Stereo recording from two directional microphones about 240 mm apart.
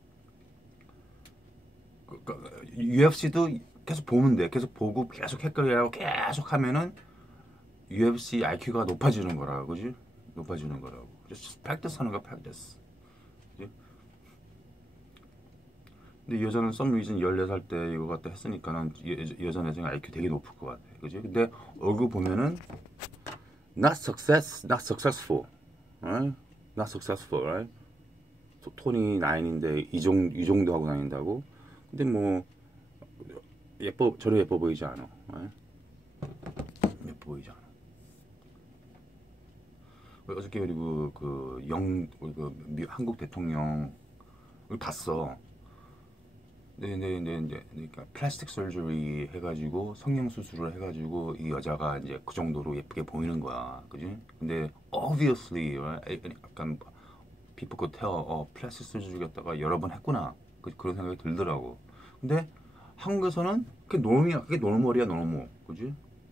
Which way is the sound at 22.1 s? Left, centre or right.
Centre.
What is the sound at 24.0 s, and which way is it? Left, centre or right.
Speech, centre.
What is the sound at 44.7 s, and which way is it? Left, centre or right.
Speech, centre.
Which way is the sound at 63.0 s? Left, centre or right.
Centre.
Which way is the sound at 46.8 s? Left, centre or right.
Centre.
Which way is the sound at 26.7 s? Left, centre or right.
Centre.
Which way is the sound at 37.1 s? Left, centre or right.
Centre.